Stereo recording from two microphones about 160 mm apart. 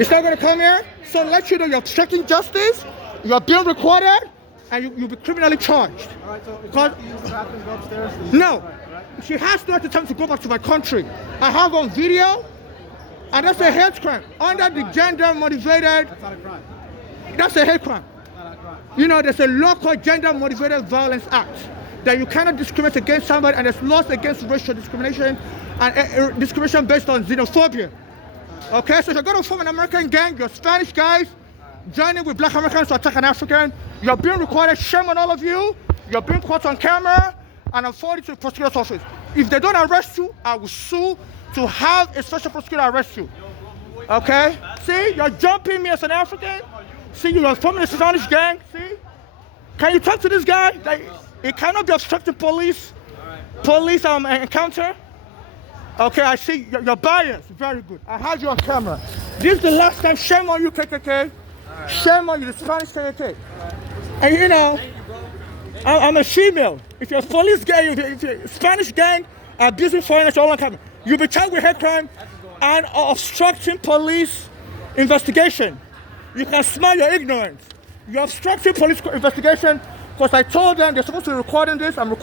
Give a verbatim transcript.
It's not gonna come here. So let you know you're obstructing justice. You're being recorded, and you, you'll be criminally charged. All right. So if you have to use the bathroom, go upstairs. No. Right? She has to attempt to go back to my country. I have on video, and that's a hate crime under the gender motivated. That's not a crime. That's a hate crime. Not a crime. You know, there's a law called Gender Motivated Violence Act that you cannot discriminate against somebody, and there's laws against racial discrimination and uh, discrimination based on xenophobia. Okay, so if you're going to form an American gang, you're Spanish guys joining with black Americans to attack an African, you're being recorded. Shame on all of you. You're being caught on camera, and I'm forwarding to the prosecutor's office. If they don't arrest you, I will sue to have a special prosecutor arrest you. Okay? See, you're jumping me as an African. See, you're forming a Spanish gang. See? Can you talk to this guy? Like, it cannot be obstructing police, police um, encounter. Okay, I see you're biased. Very good. I have you on camera. This is the last time. Shame on you, K K K. Right. Shame on you, the Spanish K K K. Right. And you know, you, I'm a female. If you're a police gang, if you're a Spanish gang, abusing foreigners, all on camera, you'll be charged with hate crime and obstructing police investigation. You can smell your ignorance. You're obstructing police investigation because I told them they're supposed to be recording this. I'm recording.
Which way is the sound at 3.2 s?
35° left (ahead or behind).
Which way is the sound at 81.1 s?
20° left (ahead or behind).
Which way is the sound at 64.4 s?
45° left (ahead or behind).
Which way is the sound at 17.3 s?
50° left (ahead or behind).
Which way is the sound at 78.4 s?
55° left (ahead or behind).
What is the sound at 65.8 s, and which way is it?
Speech, 60° left (ahead or behind).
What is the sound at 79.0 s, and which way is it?
Speech, 30° left (ahead or behind).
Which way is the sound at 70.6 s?
90° left.